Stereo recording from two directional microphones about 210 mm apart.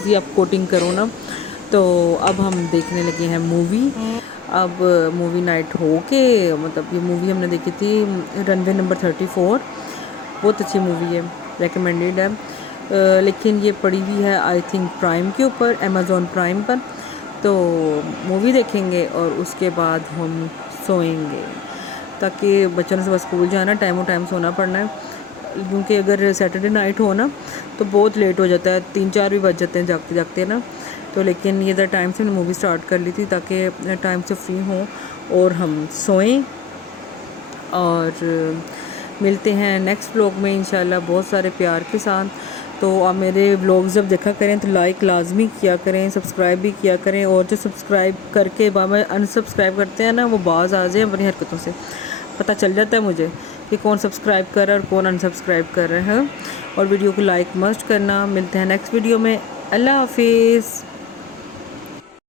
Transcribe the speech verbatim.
जी अब कोटिंग करो ना। तो अब हम देखने लगे हैं मूवी। अब मूवी नाइट हो के मतलब ये मूवी हमने देखी थी रनवे नंबर थर्टी फोर, बहुत अच्छी मूवी है, रेकमेंडेड है। आ, लेकिन ये पड़ी हुई है आई थिंक प्राइम के ऊपर, अमेज़ॉन प्राइम पर। तो मूवी देखेंगे और उसके बाद हम सोएंगे, ताकि बच्चों ने सुबह स्कूल जाना, टाइम टाइम सोना पड़ना है। क्योंकि अगर सैटरडे नाइट हो ना तो बहुत लेट हो जाता है, तीन चार भी बज जाते हैं जागते जागते ना। तो लेकिन ये इधर टाइम से मूवी स्टार्ट कर ली थी ताकि टाइम से फ्री हों और हम सोएं। और मिलते हैं नेक्स्ट व्लॉग में इंशाल्लाह बहुत सारे प्यार के साथ। तो आप मेरे व्लॉग्स जब देखा करें तो लाइक लाजमी किया करें, सब्सक्राइब भी किया करें। और जो सब्सक्राइब करके बाद में अनसब्सक्राइब करते हैं ना, वो बाज आ जाए अपनी हरकतों से, पता चल जाता है मुझे कि कौन सब्सक्राइब कर रहा है और कौन अनसब्सक्राइब कर रहा है। और वीडियो को लाइक मस्ट करना। मिलते हैं नेक्स्ट वीडियो में। अल्लाह हाफिज़।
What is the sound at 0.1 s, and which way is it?
Speech, 30° left (ahead or behind).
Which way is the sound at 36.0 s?
35° left (ahead or behind).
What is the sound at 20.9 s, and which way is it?
Speech, 30° left (ahead or behind).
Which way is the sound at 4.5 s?
30° left (ahead or behind).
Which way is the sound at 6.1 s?
30° left (ahead or behind).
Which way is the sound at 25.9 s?
30° left (ahead or behind).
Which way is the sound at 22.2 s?
30° left (ahead or behind).